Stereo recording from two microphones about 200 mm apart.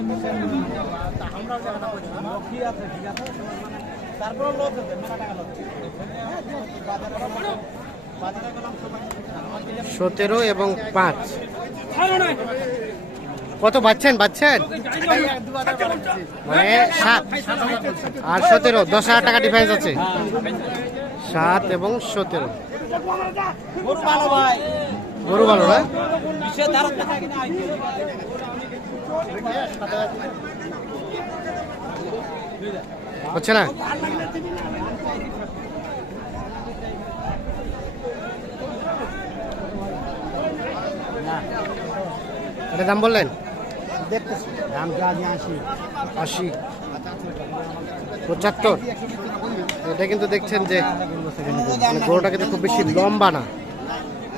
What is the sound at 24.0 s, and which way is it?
Speech, 25° left (ahead or behind).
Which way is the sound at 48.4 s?
Centre (ahead or behind).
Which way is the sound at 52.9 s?
10° left (ahead or behind).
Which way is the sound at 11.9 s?
45° left (ahead or behind).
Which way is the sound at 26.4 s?
30° left (ahead or behind).